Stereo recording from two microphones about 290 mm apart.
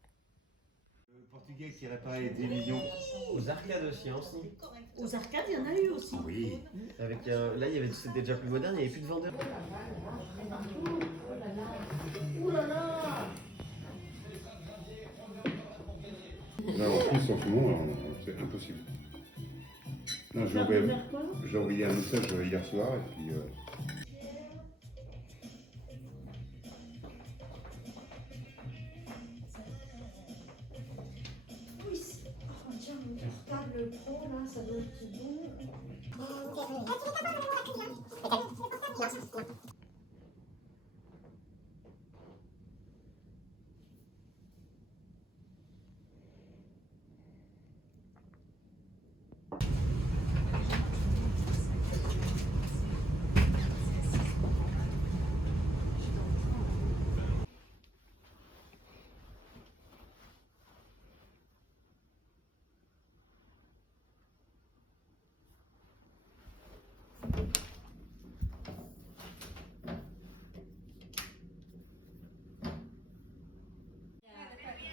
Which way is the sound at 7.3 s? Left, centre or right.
Right.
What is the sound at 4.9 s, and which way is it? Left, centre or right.
Speech, right.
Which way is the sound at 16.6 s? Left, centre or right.
Centre.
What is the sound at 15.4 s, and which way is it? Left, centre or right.
Music, centre.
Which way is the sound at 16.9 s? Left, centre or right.
Centre.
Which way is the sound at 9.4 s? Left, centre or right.
Centre.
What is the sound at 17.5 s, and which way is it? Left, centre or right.
Speech, centre.